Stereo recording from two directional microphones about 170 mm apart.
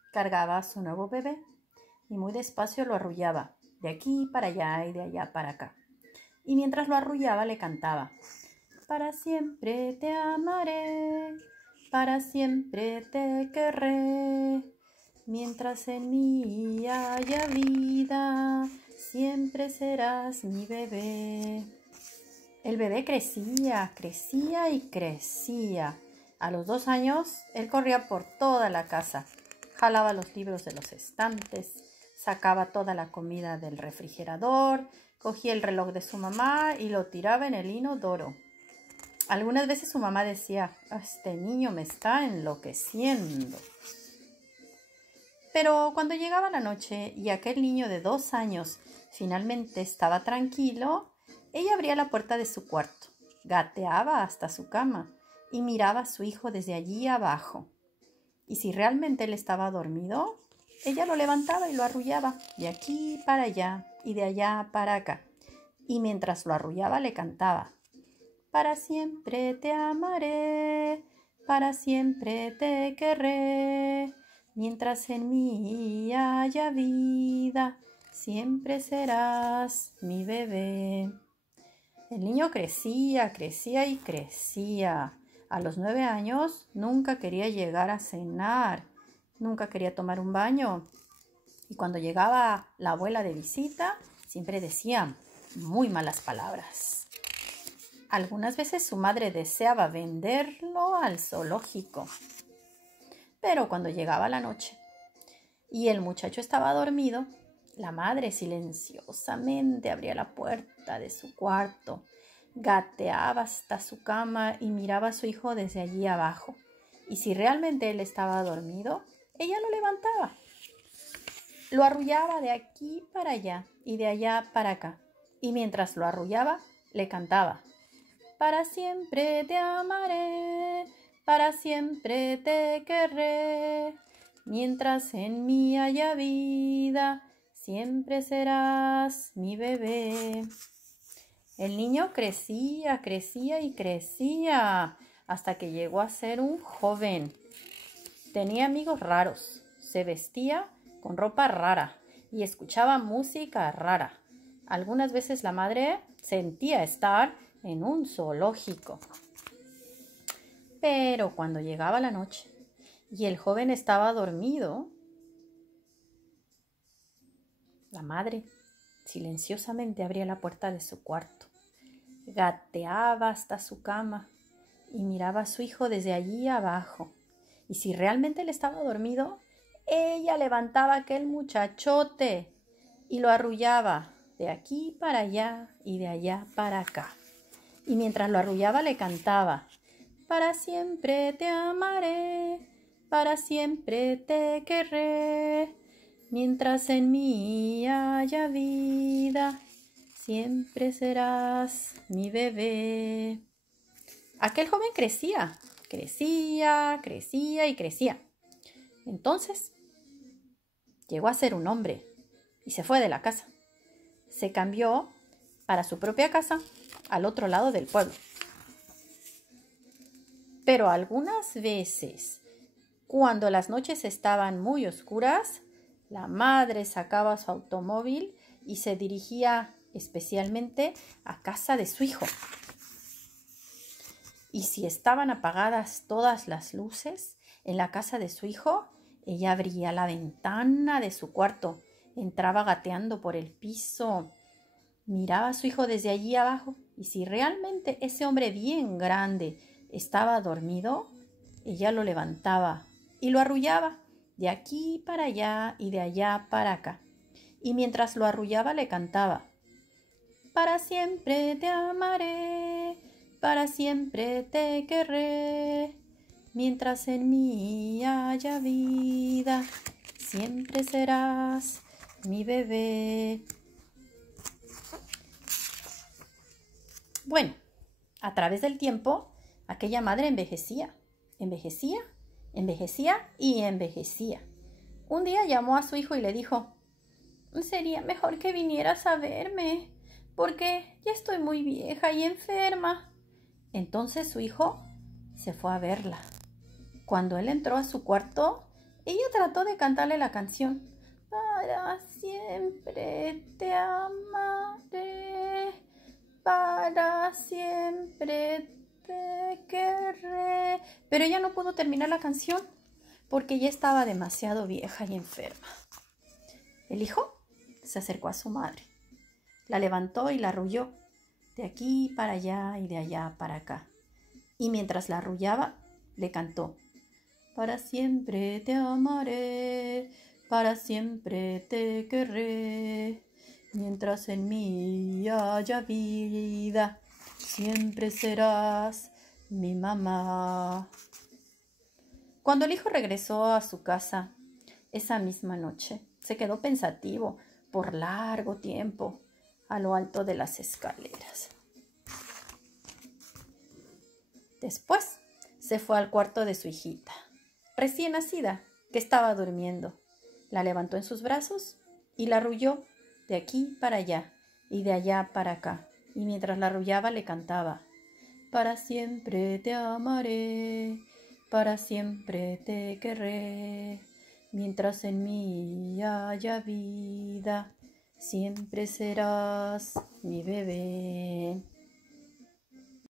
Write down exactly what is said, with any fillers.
Cargaba a su nuevo bebé y muy despacio lo arrullaba, de aquí para allá y de allá para acá. Y mientras lo arrullaba le cantaba: para siempre te amaré, para siempre te querré. Mientras en mí haya vida, siempre serás mi bebé. El bebé crecía, crecía y crecía. A los dos años, él corría por toda la casa. Jalaba los libros de los estantes, sacaba toda la comida del refrigerador, cogía el reloj de su mamá y lo tiraba en el inodoro. Algunas veces su mamá decía: este niño me está enloqueciendo. Pero cuando llegaba la noche y aquel niño de dos años finalmente estaba tranquilo, ella abría la puerta de su cuarto, gateaba hasta su cama y miraba a su hijo desde allí abajo. Y si realmente él estaba dormido, ella lo levantaba y lo arrullaba de aquí para allá y de allá para acá. Y mientras lo arrullaba le cantaba: para siempre te amaré, para siempre te querré. Mientras en mí haya vida, siempre serás mi bebé. El niño crecía, crecía y crecía. A los nueve años nunca quería llegar a cenar, nunca quería tomar un baño. Y cuando llegaba la abuela de visita, siempre decía muy malas palabras. Algunas veces su madre deseaba venderlo al zoológico. Pero cuando llegaba la noche y el muchacho estaba dormido, la madre silenciosamente abría la puerta de su cuarto, gateaba hasta su cama y miraba a su hijo desde allí abajo. Y si realmente él estaba dormido, ella lo levantaba. Lo arrullaba de aquí para allá y de allá para acá. Y mientras lo arrullaba, le cantaba: para siempre te amaré, para siempre te querré. Mientras en mí haya vida, siempre serás mi bebé. El niño crecía, crecía y crecía hasta que llegó a ser un joven. Tenía amigos raros, se vestía con ropa rara y escuchaba música rara. Algunas veces la madre sentía estar en un zoológico. Pero cuando llegaba la noche y el joven estaba dormido, la madre silenciosamente abría la puerta de su cuarto, gateaba hasta su cama y miraba a su hijo desde allí abajo. Y si realmente él estaba dormido, ella levantaba a aquel muchachote y lo arrullaba de aquí para allá y de allá para acá. Y mientras lo arrullaba le cantaba: para siempre te amaré, para siempre te querré. Mientras en mí haya vida, siempre serás mi bebé. Aquel joven crecía, crecía, crecía y crecía. Entonces Llegó a ser un hombre y se fue de la casa. Se cambió para su propia casa al otro lado del pueblo. Pero algunas veces, cuando las noches estaban muy oscuras, la madre sacaba su automóvil y se dirigía especialmente a casa de su hijo. Y si estaban apagadas todas las luces en la casa de su hijo, ella abría la ventana de su cuarto, entraba gateando por el piso, miraba a su hijo desde allí abajo, y si realmente ese hombre bien grande estaba dormido, ella lo levantaba y lo arrullaba de aquí para allá y de allá para acá. Y mientras lo arrullaba le cantaba: para siempre te amaré, para siempre te querré, mientras en mí haya vida, siempre serás mi bebé. Bueno, a través del tiempo, aquella madre envejecía, envejecía, envejecía y envejecía. Un día llamó a su hijo y le dijo: sería mejor que vinieras a verme, porque ya estoy muy vieja y enferma. Entonces su hijo se fue a verla. Cuando él entró a su cuarto, ella trató de cantarle la canción: para siempre te amaré, para siempre te querré. Pero ella no pudo terminar la canción porque ya estaba demasiado vieja y enferma. El hijo se acercó a su madre, la levantó y la arrulló de aquí para allá y de allá para acá. Y mientras la arrullaba, le cantó: para siempre te amaré, para siempre te querré, mientras en mí haya vida, siempre serás mi mamá. Cuando el hijo regresó a su casa esa misma noche, se quedó pensativo por largo tiempo a lo alto de las escaleras. Después se fue al cuarto de su hijita, recién nacida, que estaba durmiendo. La levantó en sus brazos y la arrulló de aquí para allá y de allá para acá. Y mientras la arrullaba le cantaba: para siempre te amaré, para siempre te querré, mientras en mí haya vida, siempre serás mi bebé.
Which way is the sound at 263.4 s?
5° left (ahead or behind).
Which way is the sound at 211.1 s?
5° right (ahead or behind).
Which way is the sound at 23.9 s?
10° right (ahead or behind).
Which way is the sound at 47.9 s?
5° right (ahead or behind).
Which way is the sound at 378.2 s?
10° left (ahead or behind).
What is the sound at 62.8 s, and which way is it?
Speech, 20° left (ahead or behind).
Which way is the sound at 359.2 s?
5° left (ahead or behind).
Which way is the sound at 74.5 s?
5° right (ahead or behind).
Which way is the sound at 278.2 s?
Centre (ahead or behind).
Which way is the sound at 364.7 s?
5° left (ahead or behind).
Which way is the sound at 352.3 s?
10° right (ahead or behind).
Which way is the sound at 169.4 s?
5° right (ahead or behind).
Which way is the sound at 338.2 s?
Centre (ahead or behind).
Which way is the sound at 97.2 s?
25° right (ahead or behind).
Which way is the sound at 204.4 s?
Centre (ahead or behind).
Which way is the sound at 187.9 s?
5° right (ahead or behind).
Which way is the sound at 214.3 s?
5° right (ahead or behind).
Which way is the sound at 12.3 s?
5° right (ahead or behind).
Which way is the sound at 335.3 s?
Centre (ahead or behind).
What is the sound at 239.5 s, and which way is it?
A woman's voice, centre (ahead or behind).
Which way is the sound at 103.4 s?
10° right (ahead or behind).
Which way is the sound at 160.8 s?
5° right (ahead or behind).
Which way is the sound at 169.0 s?
5° right (ahead or behind).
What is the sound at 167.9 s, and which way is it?
Speech, 5° right (ahead or behind).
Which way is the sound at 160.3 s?
5° right (ahead or behind).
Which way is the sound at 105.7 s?
5° right (ahead or behind).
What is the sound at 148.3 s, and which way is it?
Speech, 5° right (ahead or behind).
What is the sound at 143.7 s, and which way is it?
Speech, 5° right (ahead or behind).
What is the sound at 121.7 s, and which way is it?
A woman's voice, 5° right (ahead or behind).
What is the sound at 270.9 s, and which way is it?
Speech, 5° right (ahead or behind).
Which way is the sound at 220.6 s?
5° right (ahead or behind).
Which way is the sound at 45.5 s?
5° right (ahead or behind).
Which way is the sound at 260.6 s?
5° left (ahead or behind).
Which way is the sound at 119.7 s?
5° right (ahead or behind).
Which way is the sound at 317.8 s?
Centre (ahead or behind).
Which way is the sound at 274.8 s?
15° right (ahead or behind).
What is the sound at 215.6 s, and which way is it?
Speech, 5° right (ahead or behind).